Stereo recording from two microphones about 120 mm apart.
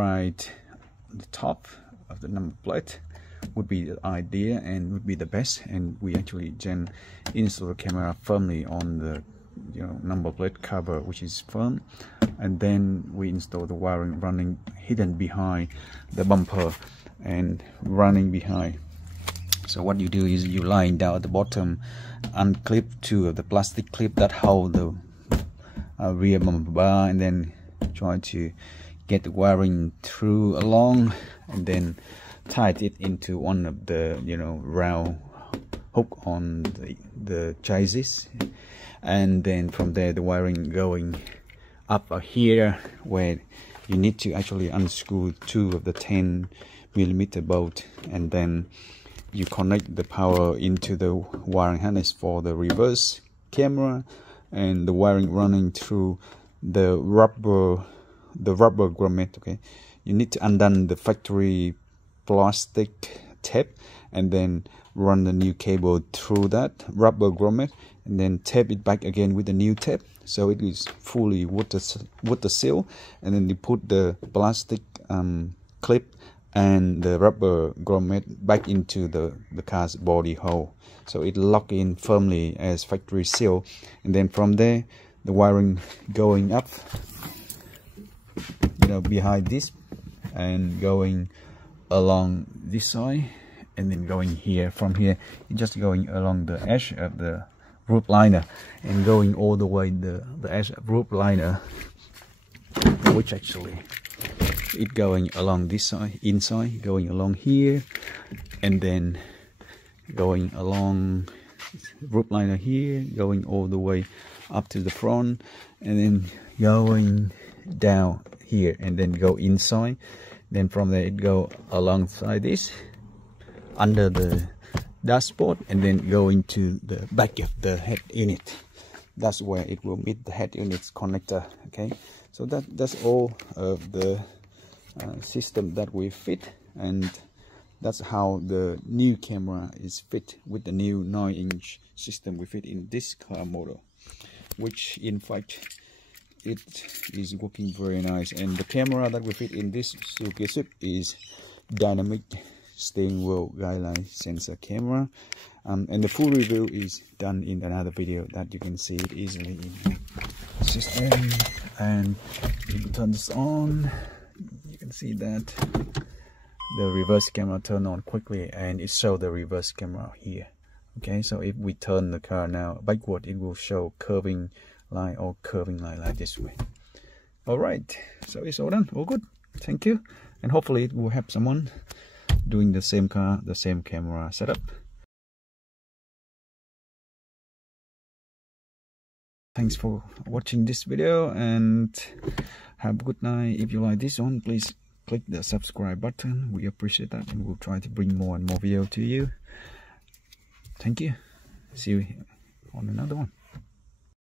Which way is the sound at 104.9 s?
Centre (ahead or behind).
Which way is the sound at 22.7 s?
5° left (ahead or behind).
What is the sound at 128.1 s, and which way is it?
Speech, 40° left (ahead or behind).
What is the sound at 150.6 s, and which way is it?
Speech, 30° left (ahead or behind).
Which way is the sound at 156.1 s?
40° left (ahead or behind).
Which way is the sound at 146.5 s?
85° left.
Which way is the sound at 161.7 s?
30° left (ahead or behind).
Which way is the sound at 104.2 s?
65° left (ahead or behind).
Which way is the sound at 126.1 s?
35° left (ahead or behind).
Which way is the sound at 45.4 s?
5° left (ahead or behind).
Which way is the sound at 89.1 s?
20° left (ahead or behind).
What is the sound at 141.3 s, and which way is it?
Speech, 70° left (ahead or behind).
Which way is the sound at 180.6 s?
30° left (ahead or behind).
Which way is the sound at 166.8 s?
20° left (ahead or behind).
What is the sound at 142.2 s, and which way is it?
Speech, 90° left.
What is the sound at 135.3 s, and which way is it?
Speech, 15° left (ahead or behind).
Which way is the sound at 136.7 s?
25° left (ahead or behind).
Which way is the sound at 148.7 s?
80° left.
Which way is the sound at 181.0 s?
65° left (ahead or behind).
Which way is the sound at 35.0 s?
20° right (ahead or behind).